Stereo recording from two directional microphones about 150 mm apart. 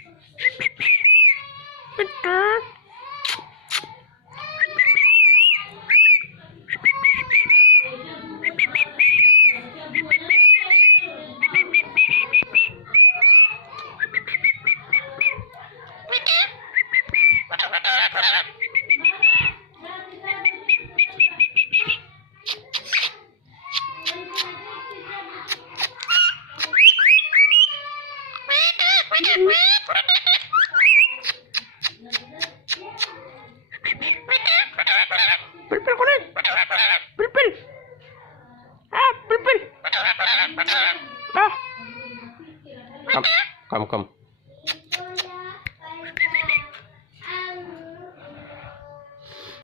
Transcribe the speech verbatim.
बिल्कुल कौन है? बिल्कुल हाँ बिल्कुल कम कम कम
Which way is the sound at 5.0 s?
20° right (ahead or behind).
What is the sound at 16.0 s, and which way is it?
Fowl, 25° right (ahead or behind).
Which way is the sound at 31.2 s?
15° right (ahead or behind).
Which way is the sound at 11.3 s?
5° right (ahead or behind).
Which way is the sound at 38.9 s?
10° right (ahead or behind).